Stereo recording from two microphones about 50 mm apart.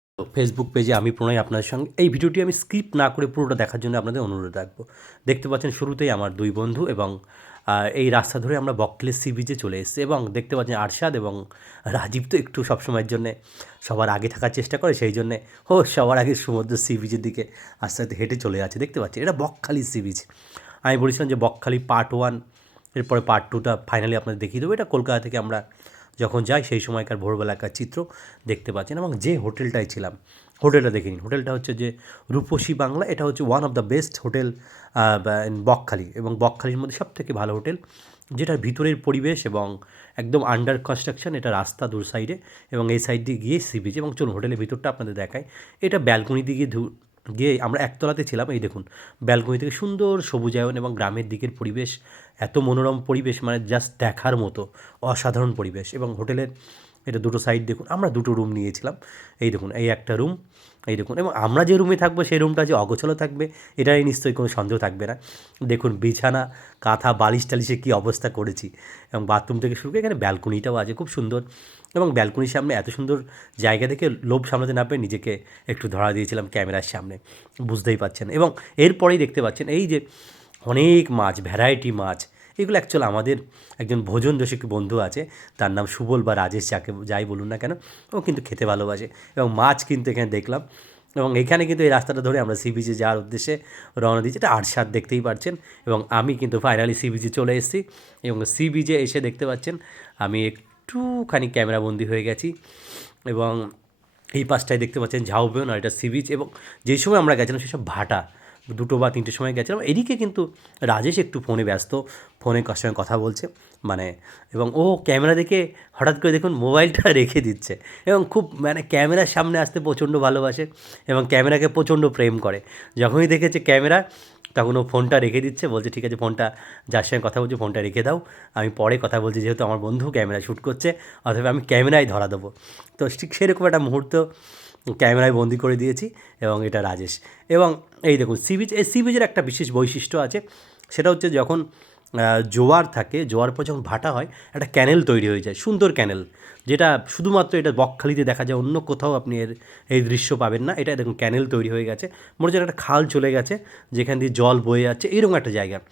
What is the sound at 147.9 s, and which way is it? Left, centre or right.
Speech, right.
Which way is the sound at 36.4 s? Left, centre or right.
Right.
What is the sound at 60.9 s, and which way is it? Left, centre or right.
Speech, right.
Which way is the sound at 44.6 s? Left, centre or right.
Right.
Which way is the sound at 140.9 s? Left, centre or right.
Right.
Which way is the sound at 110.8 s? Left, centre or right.
Right.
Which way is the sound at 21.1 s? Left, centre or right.
Right.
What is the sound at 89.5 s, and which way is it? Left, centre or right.
Speech, right.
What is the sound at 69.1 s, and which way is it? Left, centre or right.
Speech, right.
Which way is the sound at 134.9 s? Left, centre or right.
Right.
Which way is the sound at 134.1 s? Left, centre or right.
Right.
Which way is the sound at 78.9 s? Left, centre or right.
Right.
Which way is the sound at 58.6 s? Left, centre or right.
Right.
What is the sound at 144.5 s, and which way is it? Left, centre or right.
Speech, right.